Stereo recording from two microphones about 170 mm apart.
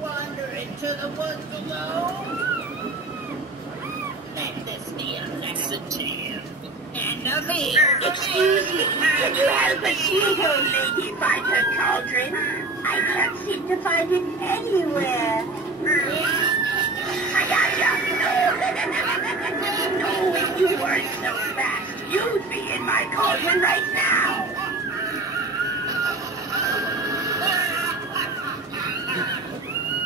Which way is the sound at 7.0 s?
15° left (ahead or behind).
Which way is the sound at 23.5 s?
10° left (ahead or behind).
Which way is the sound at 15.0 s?
15° left (ahead or behind).